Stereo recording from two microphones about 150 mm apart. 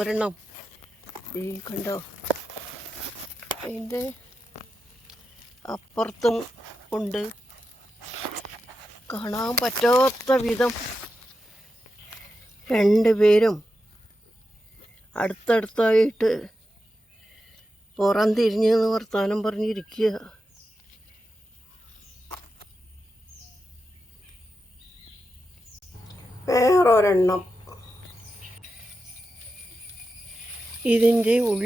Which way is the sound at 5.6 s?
25° left (ahead or behind).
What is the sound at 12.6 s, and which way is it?
Speech, 5° left (ahead or behind).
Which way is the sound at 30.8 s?
10° right (ahead or behind).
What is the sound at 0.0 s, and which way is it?
Speech, 5° right (ahead or behind).